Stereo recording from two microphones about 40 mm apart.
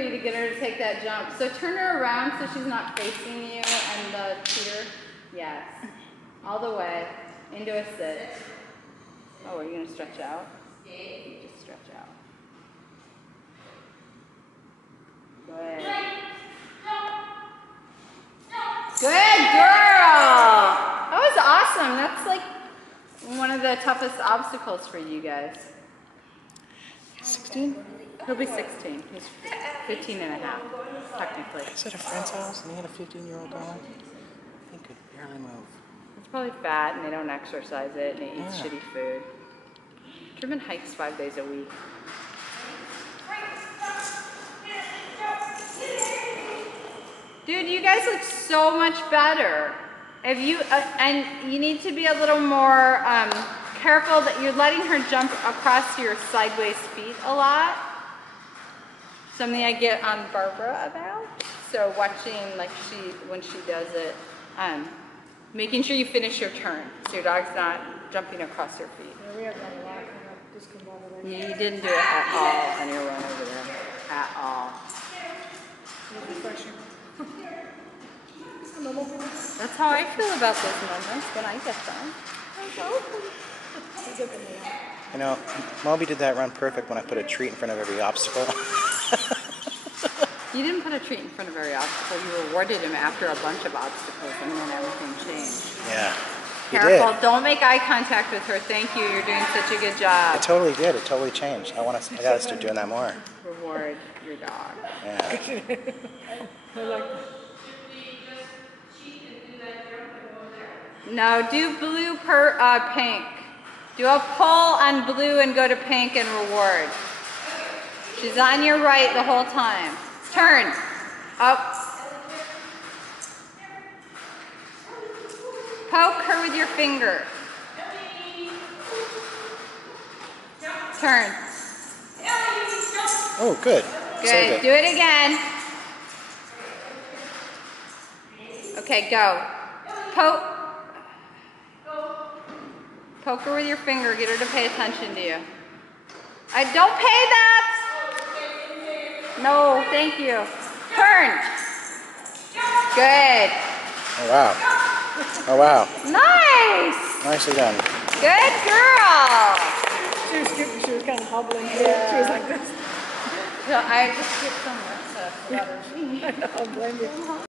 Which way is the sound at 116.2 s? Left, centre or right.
Left.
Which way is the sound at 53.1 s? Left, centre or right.
Left.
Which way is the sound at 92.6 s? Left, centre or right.
Left.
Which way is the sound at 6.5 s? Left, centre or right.
Left.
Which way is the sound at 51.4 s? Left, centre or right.
Left.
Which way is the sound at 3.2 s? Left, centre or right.
Centre.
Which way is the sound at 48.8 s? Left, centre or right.
Left.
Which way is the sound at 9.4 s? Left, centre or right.
Centre.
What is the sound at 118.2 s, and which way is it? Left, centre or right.
A man's voice, left.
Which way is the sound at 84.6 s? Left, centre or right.
Centre.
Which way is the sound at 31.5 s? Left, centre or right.
Left.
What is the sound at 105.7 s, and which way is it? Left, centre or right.
Speech, centre.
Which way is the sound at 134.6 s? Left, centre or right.
Left.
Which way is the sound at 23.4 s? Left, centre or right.
Left.